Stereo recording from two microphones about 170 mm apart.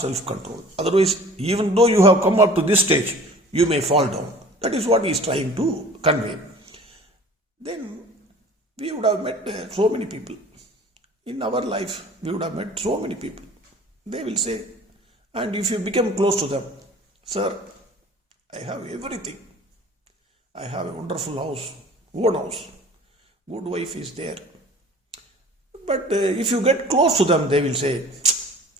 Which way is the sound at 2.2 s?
15° right (ahead or behind).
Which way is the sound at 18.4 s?
35° right (ahead or behind).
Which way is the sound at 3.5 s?
35° right (ahead or behind).